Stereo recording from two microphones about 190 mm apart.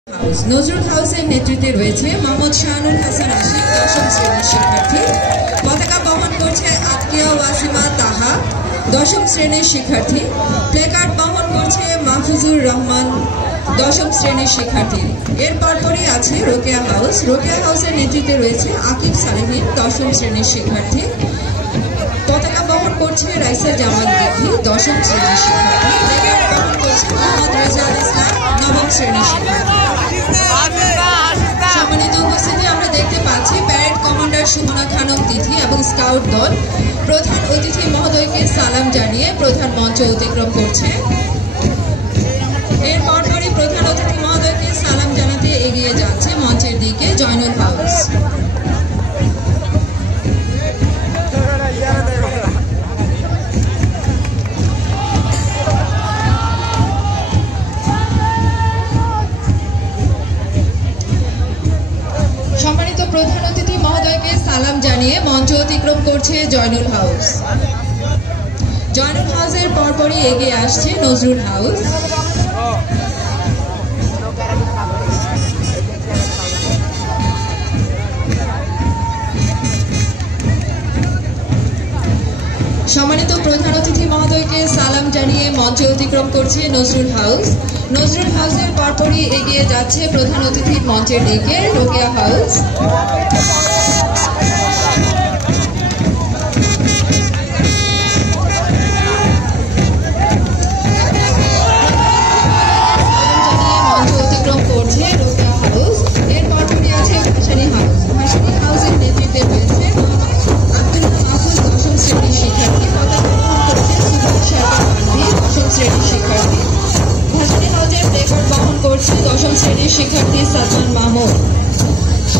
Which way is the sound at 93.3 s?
60° right (ahead or behind).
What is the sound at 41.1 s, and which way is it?
Hubbub, 55° right (ahead or behind).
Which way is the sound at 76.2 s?
65° right (ahead or behind).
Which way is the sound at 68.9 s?
60° left (ahead or behind).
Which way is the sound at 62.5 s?
40° left (ahead or behind).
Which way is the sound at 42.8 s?
65° left (ahead or behind).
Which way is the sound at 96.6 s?
65° right (ahead or behind).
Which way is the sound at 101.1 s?
55° right (ahead or behind).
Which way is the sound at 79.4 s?
65° right (ahead or behind).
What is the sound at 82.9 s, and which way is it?
A woman's voice, 60° left (ahead or behind).